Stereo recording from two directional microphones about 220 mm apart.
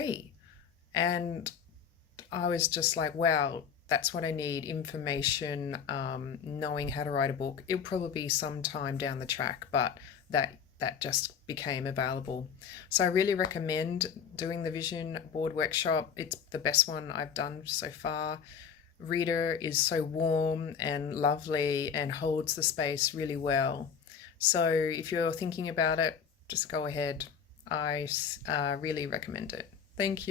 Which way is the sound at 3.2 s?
20° left (ahead or behind).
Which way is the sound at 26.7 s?
20° left (ahead or behind).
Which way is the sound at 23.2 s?
20° left (ahead or behind).